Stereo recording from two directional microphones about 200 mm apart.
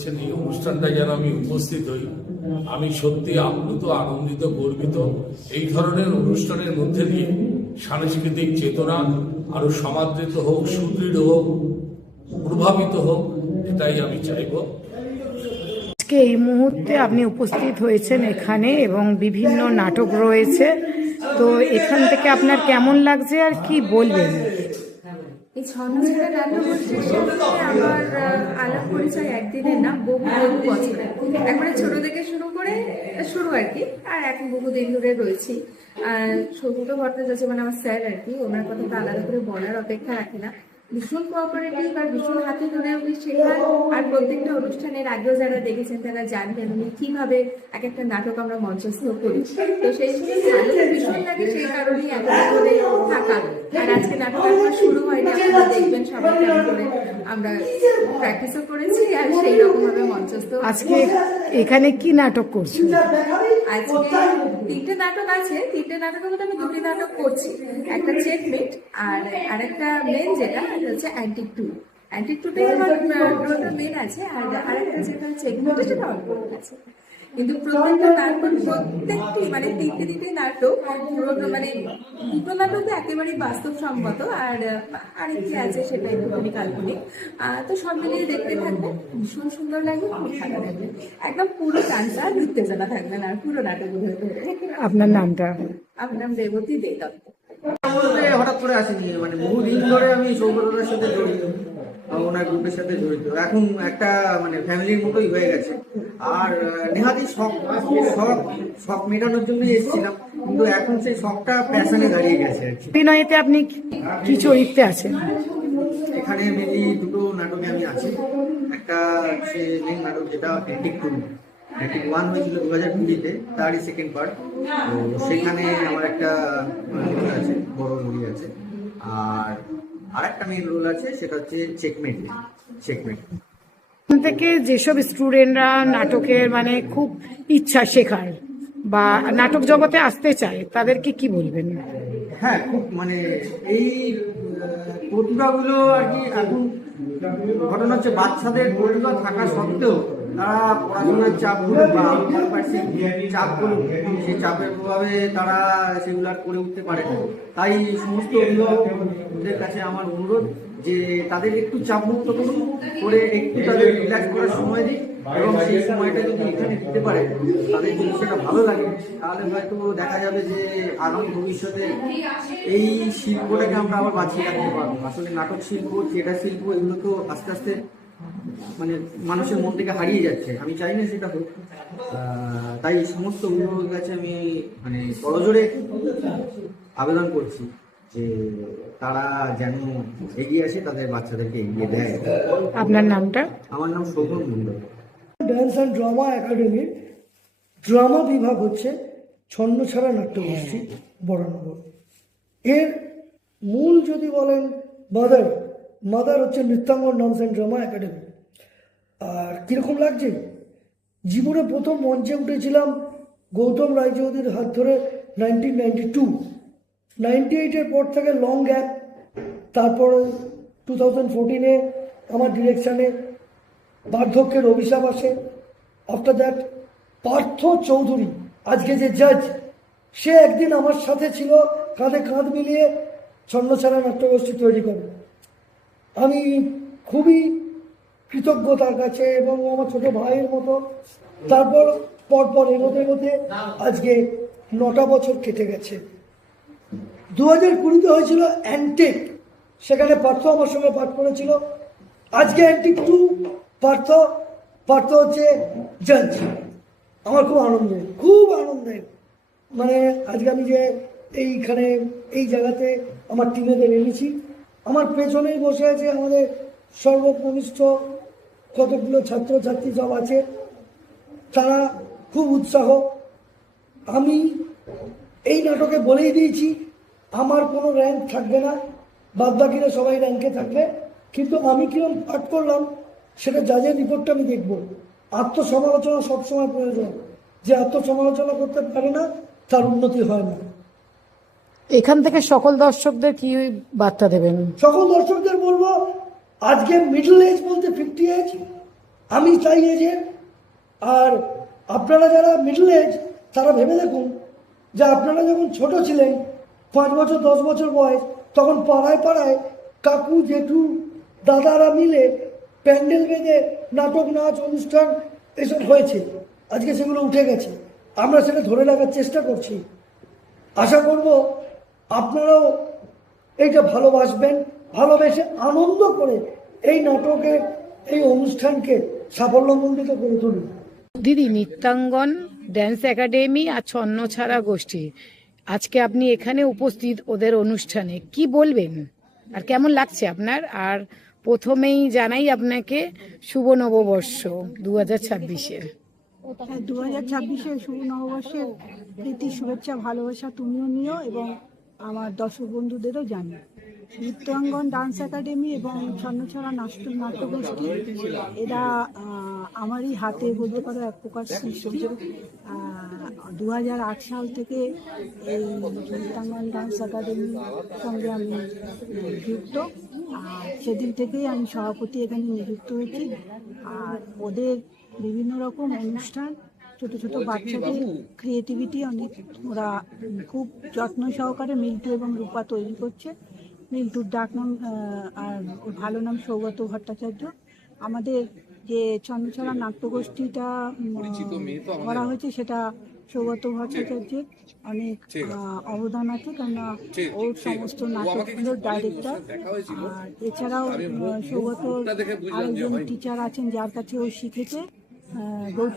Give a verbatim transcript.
এই অনুষ্ঠানটা যেন আমি উপস্থিত হই, আমি সত্যি আপ্লুত, আনন্দিত, গর্বিত। এই ধরনের অনুষ্ঠানের মধ্যে দিয়ে সাংস্কৃতিক চেতনা আরো সমাদৃত হোক, সুদৃঢ় হোক, প্রভাবিত হোক, এটাই আমি চাইব। আজকে এই মুহূর্তে আপনি উপস্থিত হয়েছেন এখানে এবং বিভিন্ন নাটক রয়েছে, তো এখান থেকে আপনার কেমন লাগছে আর কি বলবেন? এই ছন্নছাড়া নাট্যগোষ্ঠীর সাথে আমার আলাপ পরিচয় একদিনের না, বহু বহু বছরের। একবারে ছোট থেকে শুরু করে শুরু আর কি, আর এখন বহুদিন ধরে রয়েছি। আর সৌগত ভট্টাচার্য মানে আমার স্যার আর কি, ওনার কথা তো আলাদা করে বলার অপেক্ষা রাখে না। ভীষণ কোঅপারেটিভ আর ভীষণ হাতে ধরে উনি শেখান। আর প্রত্যেকটা অনুষ্ঠানের আগেও যারা দেখেছেন তারা জানবেন উনি কিভাবে এক একটা নাটক আমরা মঞ্চস্থ করি। তো সেই সময় ভীষণ লাগে, সেই কারণেই এত ধরে থাকা। আর আজকে নাটক আপনার শুরু হয়নি, আপনারা দেখবেন সবাই কেমন করে আমরা প্র্যাকটিসও করেছি আর সেই রকম ভাবে মঞ্চস্থ। আজকে এখানে কি নাটক করছি? আজকে তিনটে নাটক আছে। তিনটে নাটকের মধ্যে আমি দুটি নাটক করছি, একটা চেকমেট আর আরেকটা মেন যেটা হচ্ছে অ্যান্টিক টু। অ্যান্টিক টুটাই আমার মেন আছে, আর আরেকটা যেটা চেকমেট সেটা অল্প আছে। কিন্তু প্রত্যেকটা নাটক প্রত্যেকটি মানে তিনটে তিনটে নাটক মানে দুটো নাটক তো একেবারেই বাস্তবসম্মত, আর আরেকটি আছে সেটা একটুখানি কাল্পনিক। তো সব মিলিয়ে দেখতে থাকবে, ভীষণ সুন্দর লাগবে, খুব ভালো লাগবে। একদম পুরো টানটা উত্তেজনা থাকবে না পুরো নাটক ধরে ধরে। আপনার নামটা? আমার নাম রেবতী দে দত্ত। হঠাৎ করে আসেনি, মানে বহুদিন ধরে আমি সৌগতদার সাথে জড়িত, ওনার গ্রুপের সাথে জড়িত। এখন একটা মানে ফ্যামিলির মতোই হয়ে গেছে। আর নেহাতি শখ শখ শখ মেটানোর জন্যই এসেছিলাম, কিন্তু এখন সেই শখটা প্যাশনে দাঁড়িয়ে গেছে। অভিনয়তে আপনি কি চরিত্রে আছেন? এখানে মেনলি দুটো নাটকে আমি আছি। একটা হচ্ছে মেন নাটক যেটা অ্যান্টিক টু, অ্যান্টিক ওয়ান হয়েছিল দু হাজার কুড়িতে, তারই সেকেন্ড পার্ট। তো সেখানে আমার একটা রোল আছে, বড় রোল আছে। আর আর একটা মেন রোল আছে, সেটা হচ্ছে চেকমেট। চেকমেট থেকে যেসব স্টুডেন্টরা নাটকের মানে খুব ইচ্ছা শেখার বা নাটক জগতে আসতে চায় তাদেরকে কি বলবেন? হ্যাঁ, খুব মানে এই প্রতিভাগুলো আর কি, এখন ঘটনা হচ্ছে বাচ্চাদের প্রতিভা থাকা সত্ত্বেও তারা পড়াশোনার চাপ বলুন বা পারিপার্শ্বিক চাপ বলুন, সেই চাপের প্রভাবে তারা সেগুলো আর করে উঠতে পারে না। তাই সমস্ত অভিভাবকদের কাছে আমার অনুরোধ যে তাদের একটু চাপমুক্ত করুন, করে একটু তাদের রিল্যাক্স করার সময় দিন, এবং সেই সময়টা যদি এখানে দিতে পারে তাদের যদি সেটা ভালো লাগে, তাহলে হয়তো দেখা যাবে যে আগামী ভবিষ্যতে এই শিল্পটাকে আমরা আবার বাঁচিয়ে রাখতে পারবো। আসলে নাটক শিল্প, থিয়েটার শিল্প এগুলো তো আস্তে আস্তে মানে মানুষের মন থেকে হারিয়ে যাচ্ছে। আমি চাই না সেটা হোক। তাই সমস্ত অভিভাবকের কাছে আমি মানে বড়জোরে আবেদন করছি যে তারা যেন এগিয়ে আসে, তাদের বাচ্চাদেরকে এগিয়ে দেয়। আপনার নামটা? আমার নাম Sovan Mondal. Dance and drama একাডেমির ড্রামা বিভাগ হচ্ছে ছন্নছাড়া নাট্যগোষ্ঠী বরানগর। এর মূল যদি বলেন মাদার মাদার হচ্ছে Nrityangan dance and drama academy. আর কীরকম লাগছে? জীবনে প্রথম মঞ্চে উঠেছিলাম গৌতম রায়চৌধুরীর হাত ধরে নাইনটিন নাইনটি টু নাইনটি এইটের পর থেকে লং গ্যাপ, তারপর টু থাউজেন্ড ফোরটিনে আমার ডিরেকশানে বার্ধক্যের অভিশাপ আসে। আফটার দ্যাট পার্থ চৌধুরী, আজকে যে জাজ, সে একদিন আমার সাথে ছিল, কাঁধে কাঁধ মিলিয়ে ছন্নছাড়া নাট্যগোষ্ঠী তৈরি করে। আমি খুবই কৃতজ্ঞ তার কাছে এবং আমার ছোটো ভাইয়ের মতো। তারপর পরপর এগোতে এগোতে আজকে নটা বছর কেটে গেছে। দু হাজার কুড়িতে হয়েছিল অ্যান্টিক, সেখানে পার্থ আমার সঙ্গে পাঠ করেছিল। আজকে অ্যান্টিক টু, পার্থ পার্থ হচ্ছে জাজ। আমার খুব আনন্দের, খুব আনন্দের। মানে আজকে আমি যে এইখানে এই জায়গাতে আমার টিমেদের এনেছি, আমার পেছনেই বসে আছে আমাদের সর্বকনিষ্ঠ কতগুলো ছাত্রছাত্রী সব আছে, তারা খুব উৎসাহ। আমি এই নাটকে বলেই দিয়েছি আমার কোনো র্যাঙ্ক থাকবে না, বাদ বাকিরা সবাই র্যাঙ্কে থাকবে, কিন্তু আমি কিরকম পাঠ করলাম সেটা জাজের রিপোর্টটা আমি দেখব। আত্মসমালোচনা সবসময় প্রয়োজন, যে আত্মসমালোচনা করতে পারে না তার উন্নতি হয় না। এখান থেকে সকল দর্শকদের কি বার্তা দেবেন? সকল দর্শকদের বলবো, আজকে মিডল এজ বলতে ফিফটি এজ, আমি তাই এজের। আর আপনারা যারা মিডল এজ তারা ভেবে দেখুন যে আপনারা যখন ছোট ছিলেন, পাঁচ বছর দশ বছর বয়স, তখন পাড়ায় পাড়ায় কাকু জেঠু দাদারা মিলে প্যান্ডেল বেঁধে নাটক নাচ অনুষ্ঠান এসব হয়েছে। আজকে সেগুলো উঠে গেছে, আমরা সেটা ধরে রাখার চেষ্টা করছি। আশা করব আপনারাও এইটা ভালোবাসবেন, ভালোবেসে আনন্দ করে এই নাটকে এই অনুষ্ঠানকে সাফল্যমণ্ডিত করে তুলুন। দিদি, নৃত্যাঙ্গন ড্যান্স একাডেমি আর ছন্নছাড়া গোষ্ঠী, আজকে আপনি এখানে উপস্থিত ওদের অনুষ্ঠানে, কি বলবেন আর কেমন লাগছে আপনার? আর প্রথমেই জানাই আপনাকে শুভ নববর্ষ দু হাজার ছাব্বিশের। দু হাজার ছাব্বিশের শুভ নববর্ষের প্রীতি শুভেচ্ছা ভালোবাসা তুমিও নিও এবং আমার দর্শক বন্ধুদেরও জানি। নৃত্যাঙ্গন ডান্স একাডেমি এবং ছন্নছাড়া নাট্য নাট্যগোষ্ঠী এরা আমারই হাতে বলতে পারো এক প্রকার সৃষ্টি। দু হাজার আট সাল থেকে এই নৃত্যাঙ্গন ডান্স একাডেমির সঙ্গে আমি যুক্ত, আর সেদিন থেকেই আমি সভাপতি এখানে নিযুক্ত হয়েছি। আর ওদের বিভিন্ন রকম অনুষ্ঠান, ছোটো ছোটো বাচ্চাদের ক্রিয়েটিভিটি অনেক, ওরা খুব যত্ন সহকারে মিল্টু এবং রূপা তৈরি করছে। মিল্টুর ডাক নাম আর ওর ভালো নাম সৌগত ভট্টাচার্য। আমাদের যে ছন্নছাড়া নাট্যগোষ্ঠীটা করা হয়েছে সেটা সৌগত ভট্টাচার্যের অনেক অবদান আছে, কেননা ওর সমস্ত নাটকগুলোর ডাইরেক্টর। আর এছাড়াও সৌগতর আরেকজন টিচার আছেন যার কাছে ও শিখেছে,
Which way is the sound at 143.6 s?
15° left (ahead or behind).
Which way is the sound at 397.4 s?
5° left (ahead or behind).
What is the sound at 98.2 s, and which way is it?
A man's voice, 10° left (ahead or behind).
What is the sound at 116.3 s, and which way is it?
A man's voice, 15° left (ahead or behind).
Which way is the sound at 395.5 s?
5° left (ahead or behind).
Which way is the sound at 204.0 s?
10° left (ahead or behind).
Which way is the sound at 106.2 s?
10° left (ahead or behind).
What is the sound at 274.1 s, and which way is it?
A man's voice, 10° left (ahead or behind).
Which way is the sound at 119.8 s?
15° left (ahead or behind).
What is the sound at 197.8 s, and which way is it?
Speech, 10° left (ahead or behind).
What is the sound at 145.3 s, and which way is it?
A man's voice, 10° left (ahead or behind).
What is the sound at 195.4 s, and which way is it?
Speech, 10° left (ahead or behind).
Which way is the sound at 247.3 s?
10° left (ahead or behind).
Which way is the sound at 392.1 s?
5° left (ahead or behind).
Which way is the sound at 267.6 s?
10° left (ahead or behind).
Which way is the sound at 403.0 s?
10° left (ahead or behind).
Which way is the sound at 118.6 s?
10° left (ahead or behind).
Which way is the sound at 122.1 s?
15° left (ahead or behind).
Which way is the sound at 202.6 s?
10° left (ahead or behind).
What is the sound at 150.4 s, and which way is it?
A man's voice, 10° left (ahead or behind).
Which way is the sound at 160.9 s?
10° left (ahead or behind).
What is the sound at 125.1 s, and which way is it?
Speech, 15° left (ahead or behind).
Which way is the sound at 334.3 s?
Centre (ahead or behind).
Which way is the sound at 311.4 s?
10° left (ahead or behind).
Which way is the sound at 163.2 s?
10° left (ahead or behind).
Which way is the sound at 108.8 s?
10° left (ahead or behind).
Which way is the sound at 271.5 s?
10° left (ahead or behind).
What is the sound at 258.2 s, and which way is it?
A man's voice, 5° left (ahead or behind).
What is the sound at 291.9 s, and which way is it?
A woman's voice, 15° right (ahead or behind).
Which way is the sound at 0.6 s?
15° left (ahead or behind).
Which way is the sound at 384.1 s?
10° left (ahead or behind).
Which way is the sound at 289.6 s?
Centre (ahead or behind).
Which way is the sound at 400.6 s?
10° left (ahead or behind).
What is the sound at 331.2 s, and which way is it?
A woman's voice, centre (ahead or behind).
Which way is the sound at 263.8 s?
10° left (ahead or behind).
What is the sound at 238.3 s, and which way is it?
A man's voice, 10° left (ahead or behind).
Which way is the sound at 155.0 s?
10° left (ahead or behind).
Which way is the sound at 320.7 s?
10° left (ahead or behind).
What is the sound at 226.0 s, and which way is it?
A man's voice, 5° left (ahead or behind).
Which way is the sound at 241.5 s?
10° left (ahead or behind).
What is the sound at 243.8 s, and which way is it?
A man's voice, 5° left (ahead or behind).